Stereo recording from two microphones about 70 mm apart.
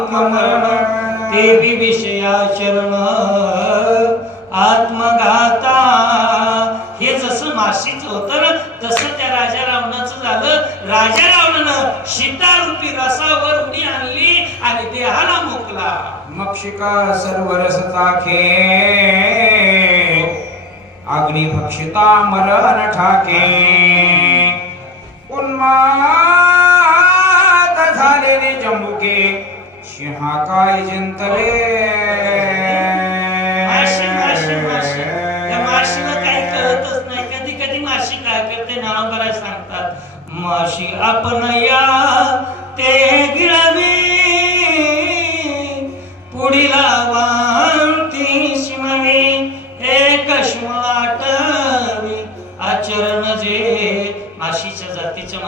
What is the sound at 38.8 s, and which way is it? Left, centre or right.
A man's voice, right.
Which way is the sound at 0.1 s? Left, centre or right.
Right.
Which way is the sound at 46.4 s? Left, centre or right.
Right.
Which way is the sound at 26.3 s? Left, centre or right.
Right.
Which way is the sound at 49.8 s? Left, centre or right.
Right.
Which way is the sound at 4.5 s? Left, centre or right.
Right.